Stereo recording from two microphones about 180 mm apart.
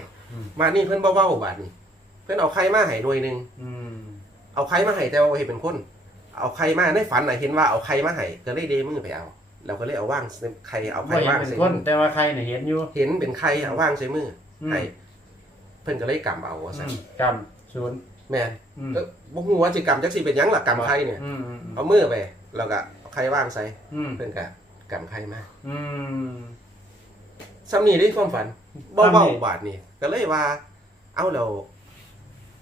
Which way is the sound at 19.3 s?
20° right (ahead or behind).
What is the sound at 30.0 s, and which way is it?
Speech, 20° right (ahead or behind).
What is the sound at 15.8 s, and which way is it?
Speech, 25° right (ahead or behind).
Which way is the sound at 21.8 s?
20° right (ahead or behind).